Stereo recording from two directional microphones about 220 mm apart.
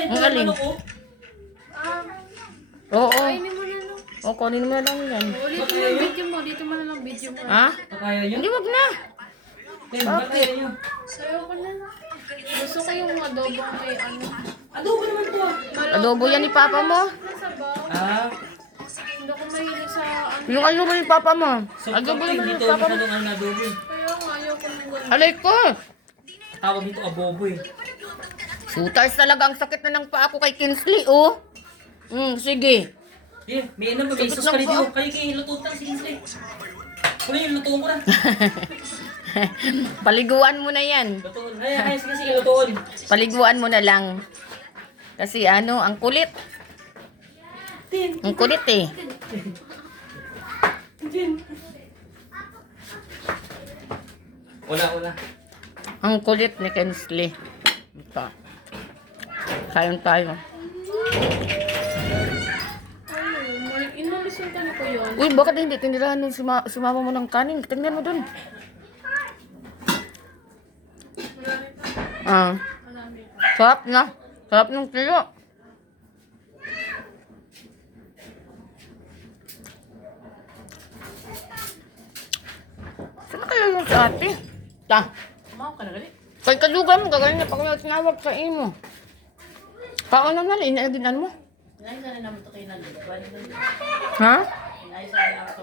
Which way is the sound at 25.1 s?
35° left (ahead or behind).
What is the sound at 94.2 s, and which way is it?
Speech, 15° left (ahead or behind).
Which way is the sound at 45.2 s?
25° left (ahead or behind).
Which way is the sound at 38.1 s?
25° left (ahead or behind).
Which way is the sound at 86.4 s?
25° left (ahead or behind).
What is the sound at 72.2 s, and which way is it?
Speech, 15° left (ahead or behind).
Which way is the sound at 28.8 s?
30° left (ahead or behind).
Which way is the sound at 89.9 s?
25° left (ahead or behind).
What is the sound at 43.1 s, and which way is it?
Speech, 25° left (ahead or behind).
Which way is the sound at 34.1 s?
25° left (ahead or behind).